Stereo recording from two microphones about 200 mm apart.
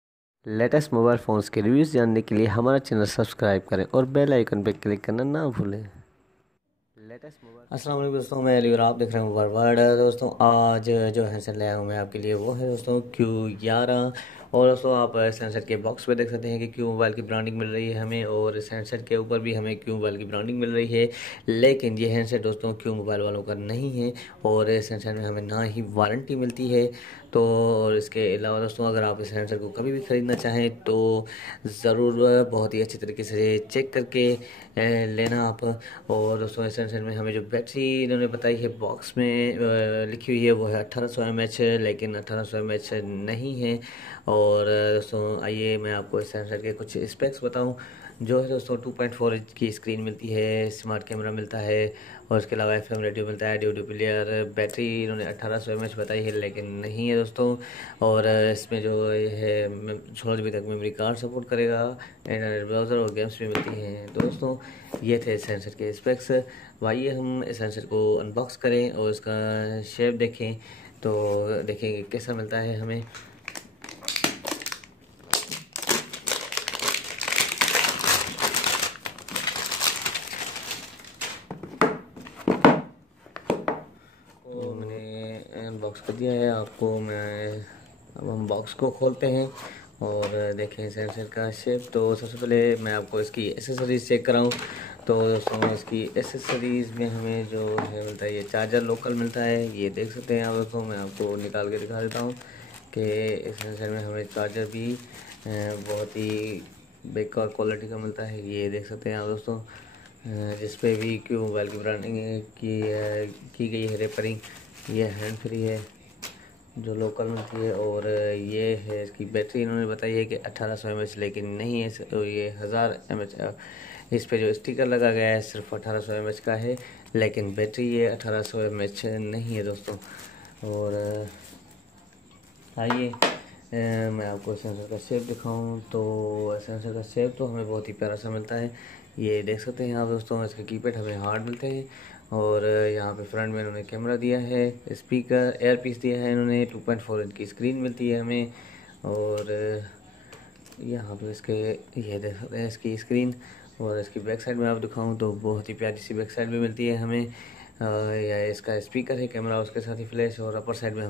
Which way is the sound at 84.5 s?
50° left (ahead or behind).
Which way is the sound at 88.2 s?
45° left (ahead or behind).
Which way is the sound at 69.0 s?
50° left (ahead or behind).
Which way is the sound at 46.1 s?
45° left (ahead or behind).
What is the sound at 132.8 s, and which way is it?
Speech, 45° left (ahead or behind).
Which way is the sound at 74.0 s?
Centre (ahead or behind).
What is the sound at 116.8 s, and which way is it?
Speech, 45° left (ahead or behind).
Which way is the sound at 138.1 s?
45° left (ahead or behind).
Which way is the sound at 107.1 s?
45° left (ahead or behind).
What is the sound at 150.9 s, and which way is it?
Speech, 45° left (ahead or behind).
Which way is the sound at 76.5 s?
Centre (ahead or behind).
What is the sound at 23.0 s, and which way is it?
Speech, 45° left (ahead or behind).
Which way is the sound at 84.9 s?
45° left (ahead or behind).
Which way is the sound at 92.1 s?
50° left (ahead or behind).